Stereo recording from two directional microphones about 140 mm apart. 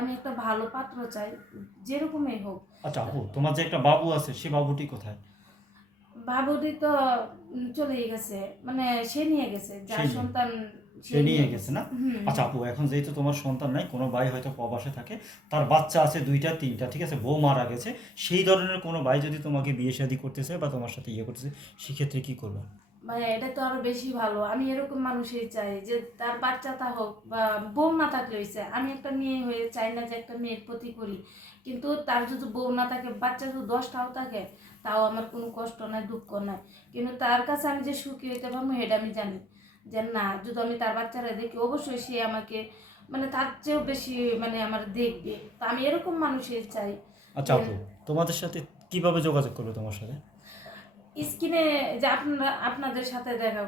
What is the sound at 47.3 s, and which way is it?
Speech, 35° right (ahead or behind).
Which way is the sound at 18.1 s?
25° right (ahead or behind).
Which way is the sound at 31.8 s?
15° right (ahead or behind).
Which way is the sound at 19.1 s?
30° right (ahead or behind).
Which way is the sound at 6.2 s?
15° right (ahead or behind).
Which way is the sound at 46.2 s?
20° right (ahead or behind).